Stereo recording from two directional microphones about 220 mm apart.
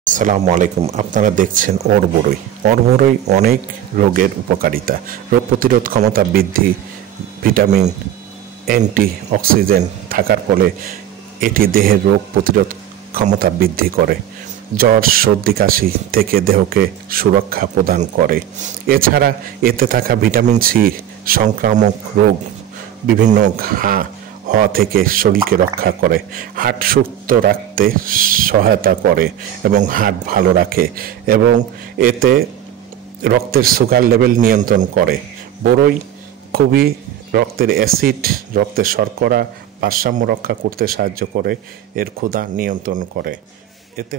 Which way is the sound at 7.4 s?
40° right (ahead or behind).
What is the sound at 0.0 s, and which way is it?
Speech, 35° right (ahead or behind).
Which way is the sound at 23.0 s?
35° right (ahead or behind).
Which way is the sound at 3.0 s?
35° right (ahead or behind).